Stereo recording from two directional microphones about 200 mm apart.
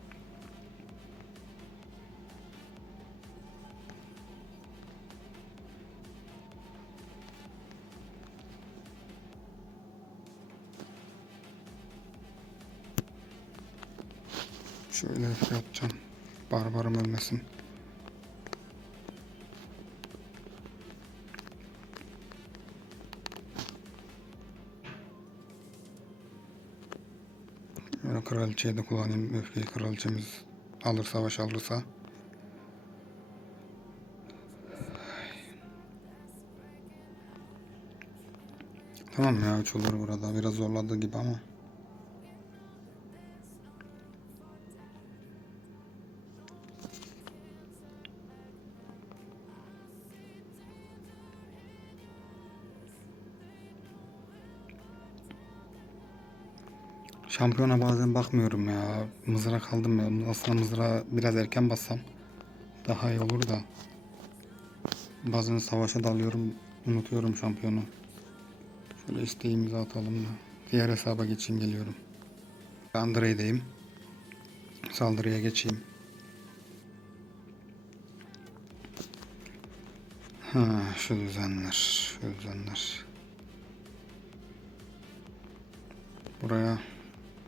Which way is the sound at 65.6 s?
10° left (ahead or behind).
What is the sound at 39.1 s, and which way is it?
Speech, 5° left (ahead or behind).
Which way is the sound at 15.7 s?
Centre (ahead or behind).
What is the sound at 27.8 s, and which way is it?
Speech, 5° left (ahead or behind).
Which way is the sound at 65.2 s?
5° left (ahead or behind).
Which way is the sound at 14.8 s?
40° left (ahead or behind).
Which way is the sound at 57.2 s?
5° left (ahead or behind).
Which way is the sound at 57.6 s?
10° left (ahead or behind).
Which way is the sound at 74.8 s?
Centre (ahead or behind).